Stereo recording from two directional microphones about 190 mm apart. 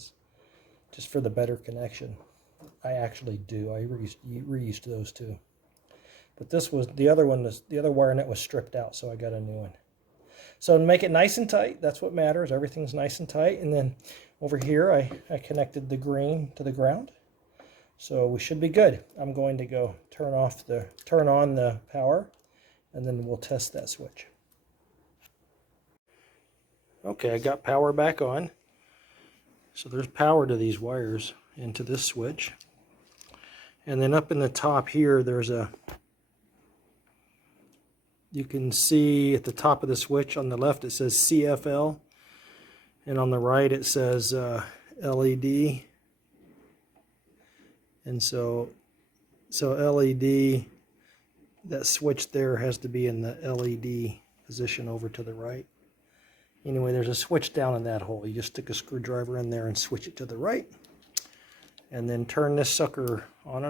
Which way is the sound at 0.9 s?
55° right (ahead or behind).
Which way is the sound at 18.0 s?
55° right (ahead or behind).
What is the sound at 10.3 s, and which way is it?
Speech, 55° right (ahead or behind).